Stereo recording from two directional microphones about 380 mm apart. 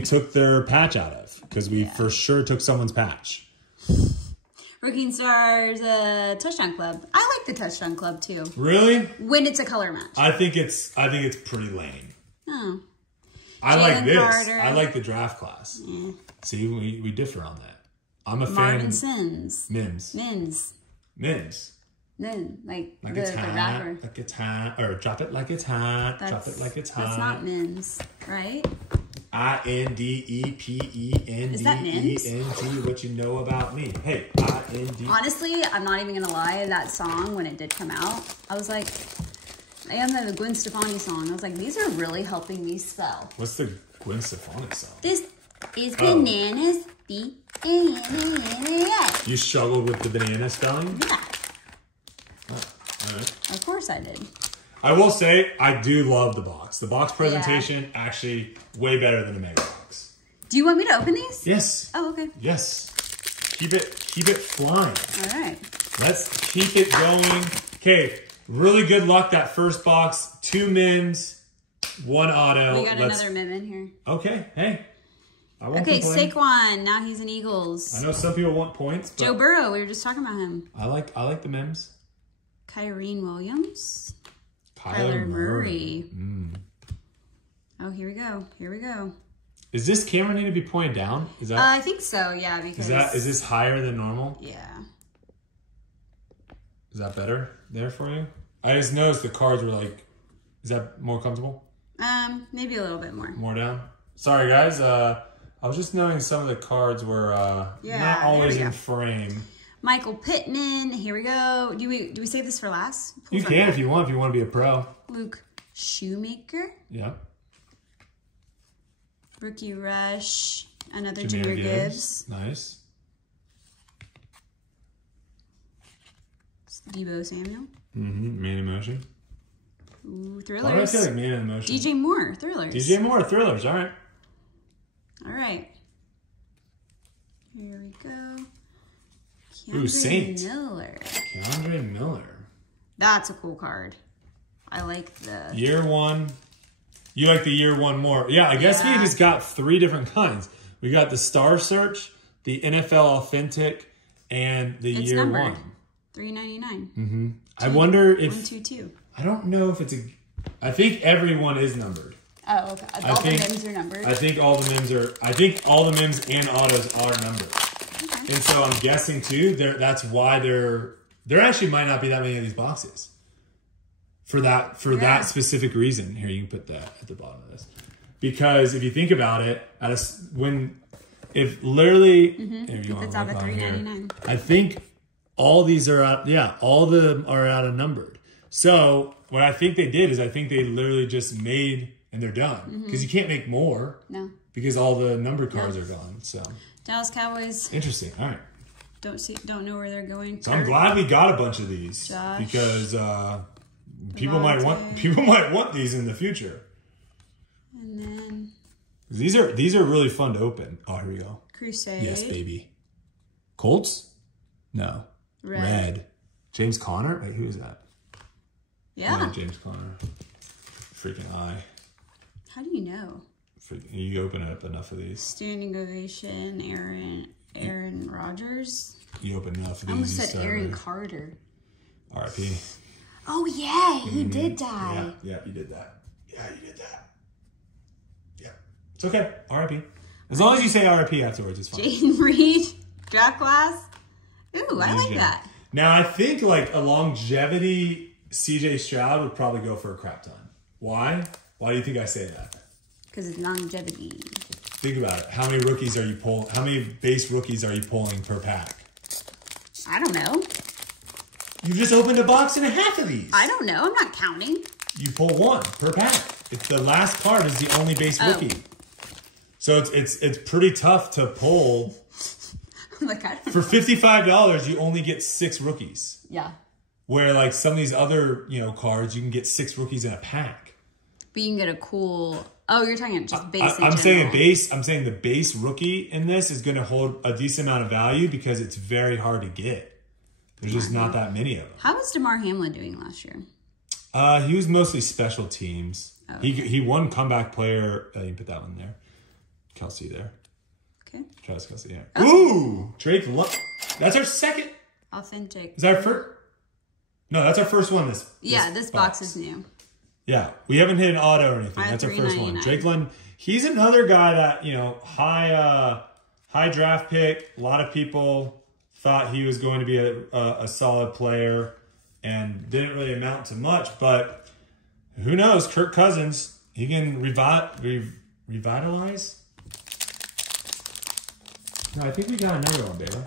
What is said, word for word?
took their patch out of, because we yeah. for sure took someone's patch. Rookie Stars uh, Touchdown Club. I like the Touchdown Club too. Really? When it's a color match. I think it's I think it's pretty lame. Oh. I Jalen like this. Carter. I like the draft class. Yeah. See, we, we differ on that. I'm a Marvin fan. Sims. Mims. Mims. Mims. Min, like, like the, it's hot, the rapper. Like it's hot. Or drop it like it's hot. That's, drop it like it's hot. That's not Mims, right? I N D E P E N D E N G, what you know about me. Hey, I N D. Honestly, I'm not even going to lie. That song, when it did come out, I was like, I am the Gwen Stefani song. I was like, these are really helping me spell. What's the Gwen Stefani song? This is oh. bananas. B A N A S. You struggled with the banana spelling? Yeah. Oh, all right. Of course I did. I will say, I do love the box. The box presentation, yeah. actually, way better than the mega box. Do you want me to open these? Yes. Oh, okay. Yes. Keep it, keep it flying. All right. Let's keep it going. Okay, really good luck that first box. Two Mims, one auto. We got Let's... another Mim in here. Okay, hey. I won't okay, complain. Saquon. Now he's an Eagles. I know some people want points. But Joe Burrow. We were just talking about him. I like, I like the Mims. Kyrene Williams. Kyler Murray. Murray. Mm. Oh, here we go. Here we go. Is this camera need to be pointed down? Is that? Uh, I think so. Yeah, because is that is this higher than normal? Yeah. Is that better there for you? I just noticed the cards were like. Is that more comfortable? Um, maybe a little bit more. More down. Sorry, guys. Uh, I was just noticing some of the cards were uh yeah, not always in frame. Michael Pittman, here we go. Do we do we save this for last? Pull you can that. if you want, if you want to be a pro. Luke Shoemaker. Yeah. Rookie Rush. Another Jahmyr Gibbs. Gibbs. Nice. Deebo Samuel. Mm-hmm. Man in Motion. Ooh, Thrillers. Why do I say like Man in Motion? D J Moore, Thrillers. D J Moore, Thrillers. All right. All right. Here we go. Keandre Ooh, Saint. Miller. Keandre Miller. That's a cool card. I like the... Year one. You like the year one more. Yeah, I guess yeah. we just got three different kinds. We got the Star Search, the N F L Authentic, and the it's year numbered. one. three ninety-nine. Mm-hmm. I wonder if... one two two. I don't know if it's a... I think everyone is numbered. Oh, okay. All I the think, Mims are numbered? I think all the Mims are... I think all the Mims and autos are numbered. Okay. And so I'm guessing, too, that's why they're... There actually might not be that many of these boxes. For that, for yeah. that specific reason. Here, you can put that at the bottom of this. Because if you think about it, at a, when, if literally, mm-hmm. here you it's out of three ninety-nine. I think all these are out, yeah, all of them are out of numbered. So what I think they did is I think they literally just made, and they're done. Because mm-hmm. you can't make more. No. Because all the numbered cards no. are gone. So Dallas Cowboys. Interesting. All right. Don't see, don't know where they're going. So I'm glad we got a bunch of these. Josh, because uh, people might want people might want these in the future. And then these are these are really fun to open. Oh, here we go. Crusade. Yes, baby. Colts? No. Red. Red. James Conner? Wait, who is that? Yeah. Oh, James Conner. Freaking eye. How do you know? Freaking, you open up enough of these. Standing ovation, Aaron Aaron Rodgers. You open enough of these. I almost said Aaron Carter. R I P. Oh yeah, he mm-hmm. did die. Yeah, yeah, you did that. Yeah, you did that. Yeah. It's okay. R I P. As long as you say R I P afterwards, it's fine. Jaden Reed, draft class. Ooh, I like that. Now, I think like a longevity C J Stroud would probably go for a crap ton. Why? Why do you think I say that? Because it's longevity. Think about it. How many rookies are you pulling? How many base rookies are you pulling per pack? I don't know. You just opened a box and a half of these. I don't know. I'm not counting. You pull one per pack. It's the last card is the only base oh. rookie. So it's it's it's pretty tough to pull. Like, I don't For fifty-five dollars, you only get six rookies. Yeah. Where like some of these other, you know, cards, you can get six rookies in a pack. But you can get a cool. Oh, you're talking just base. I, I'm saying base. I'm saying the base rookie in this is going to hold a decent amount of value because it's very hard to get. There's just not that many of them. How was DeMar Hamlin doing last year? Uh, he was mostly special teams. Oh, okay. He he won comeback player. Uh, you can put that one there. Kelsey there. Okay. Travis Kelsey. Yeah. Oh. Ooh, Drake. That's our second. Authentic. Is that our first? No, that's our first one. This. Yeah, this, this box. box is new. Yeah, we haven't hit an auto or anything. That's our first one. Drake London. He's another guy that, you know, high uh, high draft pick. A lot of people thought he was going to be a, a, a solid player and didn't really amount to much. But who knows? Kirk Cousins, he can revi re revitalize. No, I think we got another one, baby.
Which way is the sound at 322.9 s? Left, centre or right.
Right.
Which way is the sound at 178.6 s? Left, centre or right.
Centre.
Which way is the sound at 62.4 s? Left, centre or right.
Centre.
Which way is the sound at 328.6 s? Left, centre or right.
Centre.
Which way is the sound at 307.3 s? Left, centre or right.
Right.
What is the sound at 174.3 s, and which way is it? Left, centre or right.
Speech, centre.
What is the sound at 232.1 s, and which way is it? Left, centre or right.
Speech, centre.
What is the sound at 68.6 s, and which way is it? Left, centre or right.
Speech, centre.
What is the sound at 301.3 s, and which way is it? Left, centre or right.
Speech, centre.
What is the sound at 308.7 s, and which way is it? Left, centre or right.
Speech, centre.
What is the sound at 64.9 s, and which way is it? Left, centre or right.
Speech, centre.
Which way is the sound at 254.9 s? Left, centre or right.
Centre.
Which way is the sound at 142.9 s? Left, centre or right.
Centre.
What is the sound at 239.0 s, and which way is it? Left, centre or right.
Speech, centre.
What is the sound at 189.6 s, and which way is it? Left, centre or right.
Speech, centre.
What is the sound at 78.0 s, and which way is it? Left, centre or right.
Speech, right.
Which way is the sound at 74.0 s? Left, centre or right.
Centre.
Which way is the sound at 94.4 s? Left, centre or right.
Centre.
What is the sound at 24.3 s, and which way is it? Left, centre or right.
Speech, centre.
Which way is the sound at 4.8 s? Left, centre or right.
Centre.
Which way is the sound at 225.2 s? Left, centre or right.
Centre.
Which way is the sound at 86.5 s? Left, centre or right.
Centre.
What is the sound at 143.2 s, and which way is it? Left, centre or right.
Speech, centre.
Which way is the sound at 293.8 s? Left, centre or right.
Centre.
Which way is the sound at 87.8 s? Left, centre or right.
Centre.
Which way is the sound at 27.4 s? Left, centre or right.
Centre.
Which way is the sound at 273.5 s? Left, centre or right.
Centre.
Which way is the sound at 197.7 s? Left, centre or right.
Centre.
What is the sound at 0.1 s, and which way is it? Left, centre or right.
Speech, centre.